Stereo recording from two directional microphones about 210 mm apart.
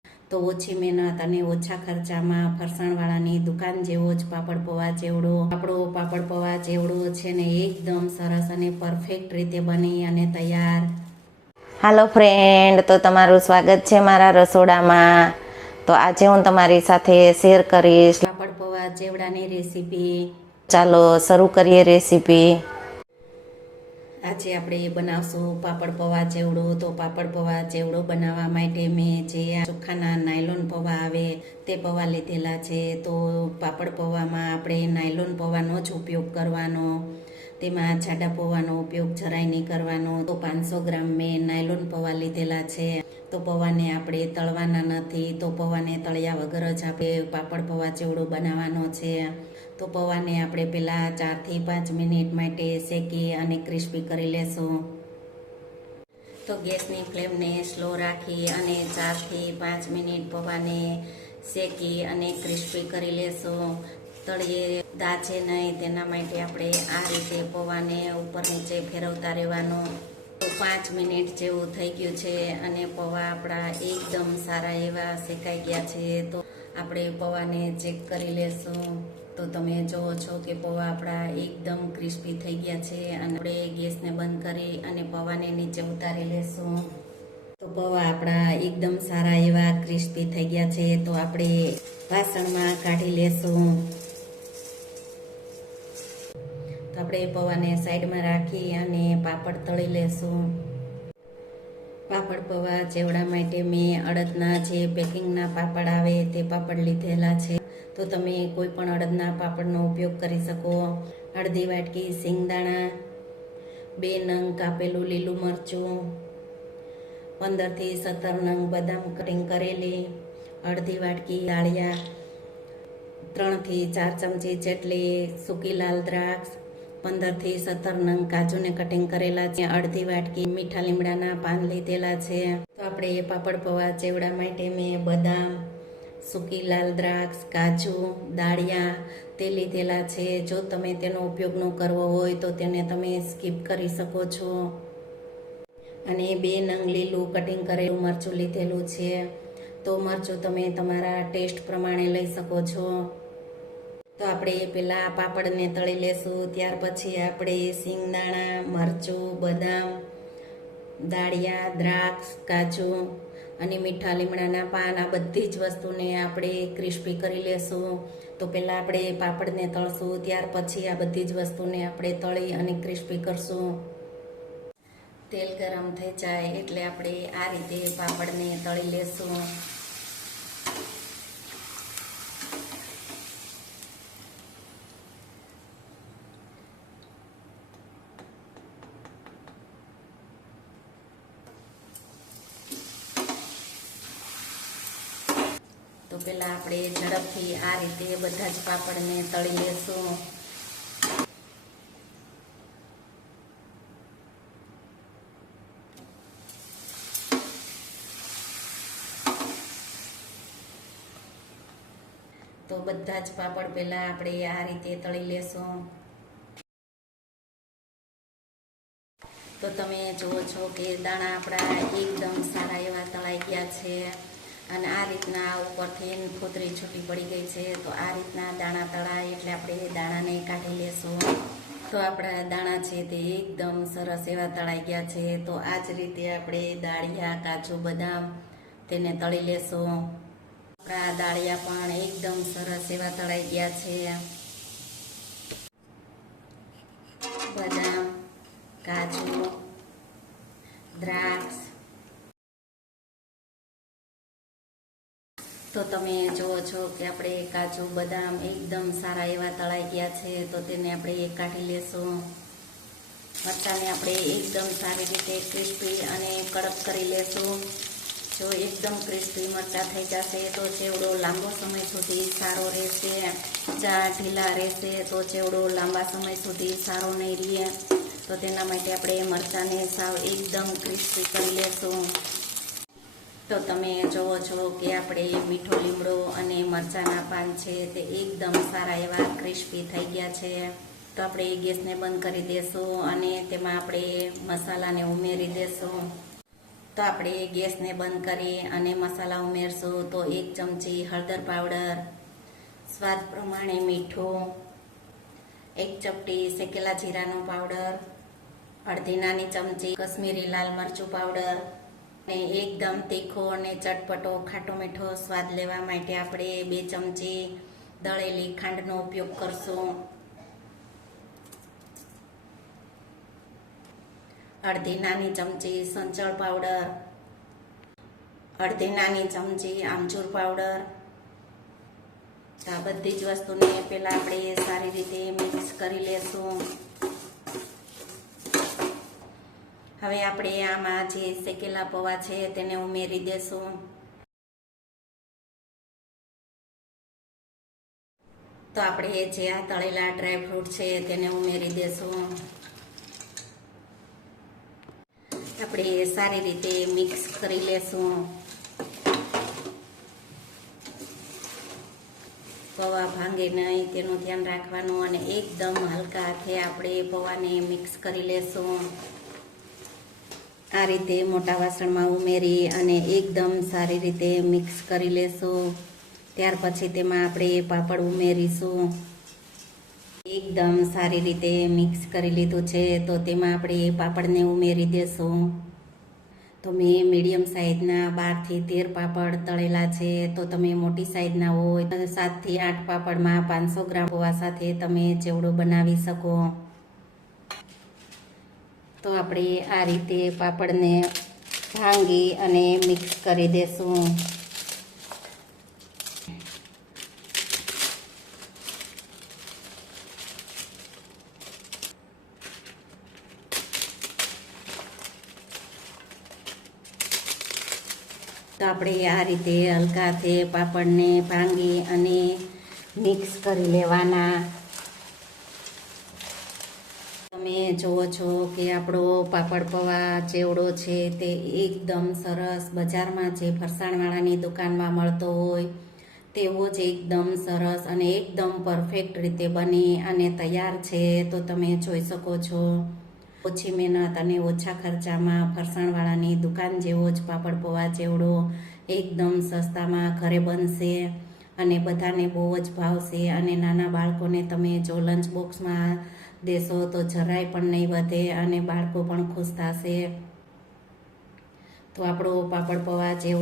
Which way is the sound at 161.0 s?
50° left (ahead or behind).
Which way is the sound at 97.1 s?
50° left (ahead or behind).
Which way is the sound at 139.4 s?
50° left (ahead or behind).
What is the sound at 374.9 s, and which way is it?
Speech, 45° left (ahead or behind).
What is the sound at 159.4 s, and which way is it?
A woman's voice, 55° left (ahead or behind).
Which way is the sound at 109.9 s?
55° left (ahead or behind).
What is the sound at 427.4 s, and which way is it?
Speech, 55° left (ahead or behind).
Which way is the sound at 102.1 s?
50° left (ahead or behind).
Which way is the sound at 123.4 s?
50° left (ahead or behind).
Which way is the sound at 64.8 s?
50° left (ahead or behind).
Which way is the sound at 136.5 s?
50° left (ahead or behind).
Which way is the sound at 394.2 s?
50° left (ahead or behind).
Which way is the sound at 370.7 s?
50° left (ahead or behind).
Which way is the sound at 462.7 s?
50° left (ahead or behind).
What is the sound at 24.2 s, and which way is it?
Speech, 50° left (ahead or behind).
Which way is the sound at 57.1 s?
50° left (ahead or behind).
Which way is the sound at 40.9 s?
50° left (ahead or behind).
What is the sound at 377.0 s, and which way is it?
Speech, 50° left (ahead or behind).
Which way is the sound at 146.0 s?
55° left (ahead or behind).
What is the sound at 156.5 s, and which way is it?
Music, 55° left (ahead or behind).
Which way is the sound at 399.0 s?
50° left (ahead or behind).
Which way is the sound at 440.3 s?
45° left (ahead or behind).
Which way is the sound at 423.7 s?
25° left (ahead or behind).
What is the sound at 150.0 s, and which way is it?
A woman's voice, 50° left (ahead or behind).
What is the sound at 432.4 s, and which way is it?
A woman's voice, 50° left (ahead or behind).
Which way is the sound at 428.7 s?
45° left (ahead or behind).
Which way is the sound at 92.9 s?
50° left (ahead or behind).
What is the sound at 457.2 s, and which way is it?
A woman's voice, 50° left (ahead or behind).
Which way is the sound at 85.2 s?
55° left (ahead or behind).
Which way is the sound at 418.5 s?
55° left (ahead or behind).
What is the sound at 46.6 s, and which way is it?
A woman's voice, 50° left (ahead or behind).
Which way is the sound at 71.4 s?
50° left (ahead or behind).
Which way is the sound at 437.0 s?
45° left (ahead or behind).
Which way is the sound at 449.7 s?
45° left (ahead or behind).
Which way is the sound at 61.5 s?
55° left (ahead or behind).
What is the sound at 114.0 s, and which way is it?
A woman's voice, 50° left (ahead or behind).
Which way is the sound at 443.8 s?
50° left (ahead or behind).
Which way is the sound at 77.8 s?
50° left (ahead or behind).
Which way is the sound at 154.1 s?
50° left (ahead or behind).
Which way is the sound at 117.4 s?
50° left (ahead or behind).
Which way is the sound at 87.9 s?
55° left (ahead or behind).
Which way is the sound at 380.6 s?
50° left (ahead or behind).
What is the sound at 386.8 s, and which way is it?
Speech, 50° left (ahead or behind).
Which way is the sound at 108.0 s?
50° left (ahead or behind).